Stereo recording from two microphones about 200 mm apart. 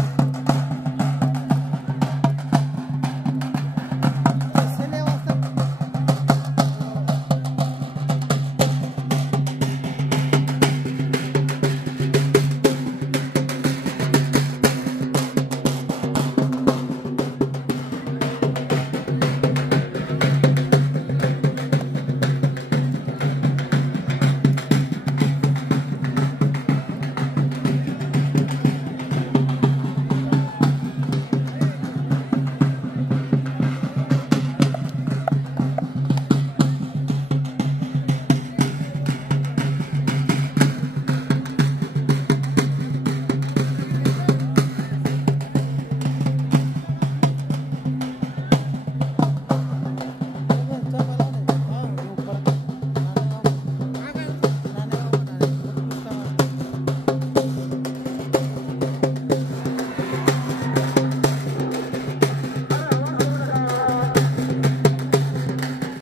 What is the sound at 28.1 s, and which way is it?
Music, 45° left (ahead or behind).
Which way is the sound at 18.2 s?
45° left (ahead or behind).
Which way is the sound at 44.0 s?
55° right (ahead or behind).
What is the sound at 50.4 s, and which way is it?
Music, 20° left (ahead or behind).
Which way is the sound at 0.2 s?
10° left (ahead or behind).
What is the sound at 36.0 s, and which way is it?
Music, 25° right (ahead or behind).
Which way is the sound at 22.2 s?
65° left (ahead or behind).